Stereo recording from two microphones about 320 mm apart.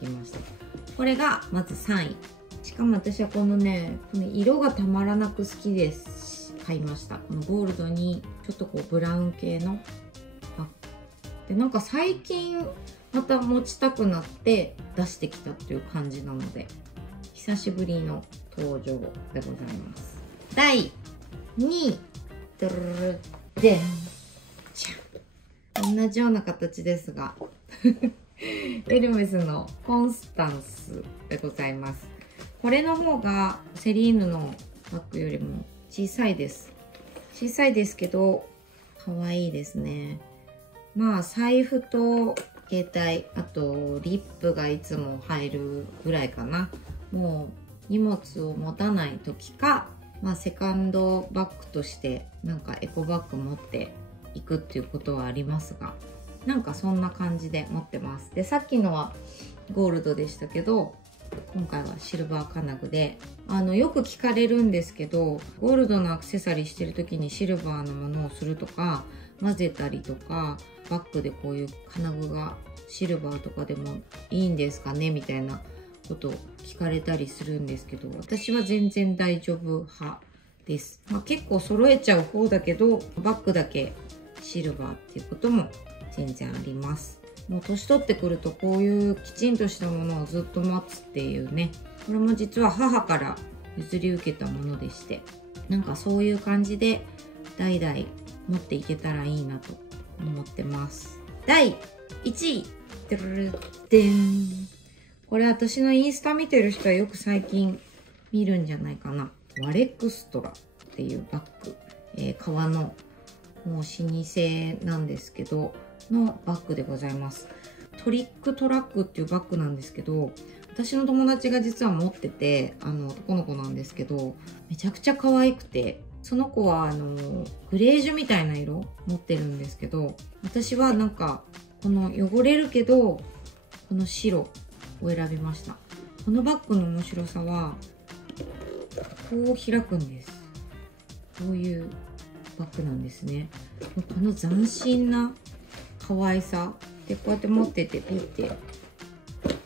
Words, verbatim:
きました。これがまずさんい。しかも私はこのね、この色がたまらなく好きです。買いました。このゴールドにちょっとこうブラウン系のバッグで、なんか最近また持ちたくなって出してきたっていう感じなので、久しぶりの登場でございます。だいにい、ドゥルルでんじゃん。同じような形ですがエルメスのコンスタンスでございます。これの方がセリーヌのバッグよりも小さいです。小さいですけど可愛いですね。まあ財布と携帯、あとリップがいつも入るぐらいかな。もう荷物を持たない時か、まあセカンドバッグとしてなんかエコバッグ持っていくっていうことはありますが、なんかそんな感じで持ってます。で、さっきのはゴールドでしたけど、今回はシルバー金具で、あのよく聞かれるんですけど、ゴールドのアクセサリーしてる時にシルバーのものをするとか、混ぜたりとか、バッグでこういう金具がシルバーとかでもいいんですかねみたいなことを聞かれたりするんですけど、私は全然大丈夫派です。まあ、結構揃えちゃう方だけど、バッグだけシルバーっていうことも全然あります。もう年取ってくるとこういうきちんとしたものをずっと待つっていうね、これも実は母から譲り受けたものでして、なんかそういう感じで代々持っていけたらいいなと思ってます。だいいちい、でるでん。これ私のインスタ見てる人はよく最近見るんじゃないかな。ワレックストラっていうバッグ、えー、革のもう老舗なんですけどのバッグでございます。トリックトラックっていうバッグなんですけど、私の友達が実は持ってて、あの男の子なんですけど、めちゃくちゃ可愛くて、その子はあのグレージュみたいな色持ってるんですけど、私はなんかこの汚れるけどこの白を選びました。このバッグの面白さはこう開くんです。こういうバッグなんですね。この斬新な可愛さで、こうやって持っててピッて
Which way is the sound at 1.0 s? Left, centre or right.
Centre.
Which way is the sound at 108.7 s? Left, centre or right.
Left.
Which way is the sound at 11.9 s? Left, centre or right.
Left.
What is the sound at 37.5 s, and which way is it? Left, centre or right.
Speech, left.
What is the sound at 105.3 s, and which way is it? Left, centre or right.
A woman's voice, left.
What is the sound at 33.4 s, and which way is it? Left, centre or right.
A woman's voice, centre.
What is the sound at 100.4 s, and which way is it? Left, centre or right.
Speech, centre.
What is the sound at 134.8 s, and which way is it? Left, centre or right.
Music, centre.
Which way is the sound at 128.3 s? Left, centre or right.
Centre.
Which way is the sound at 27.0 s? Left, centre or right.
Centre.